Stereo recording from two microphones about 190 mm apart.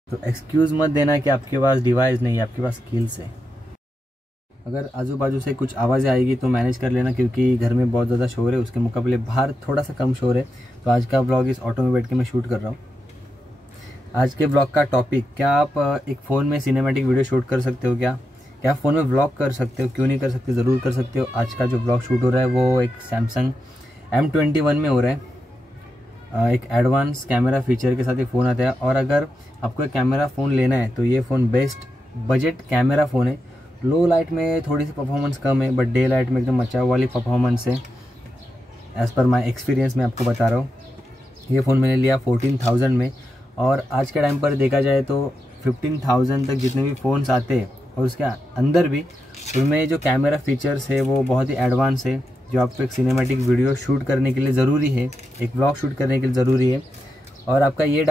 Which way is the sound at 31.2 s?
Centre (ahead or behind).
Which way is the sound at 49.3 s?
35° left (ahead or behind).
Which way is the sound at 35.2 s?
Centre (ahead or behind).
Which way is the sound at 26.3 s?
5° right (ahead or behind).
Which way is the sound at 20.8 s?
Centre (ahead or behind).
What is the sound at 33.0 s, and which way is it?
Speech, centre (ahead or behind).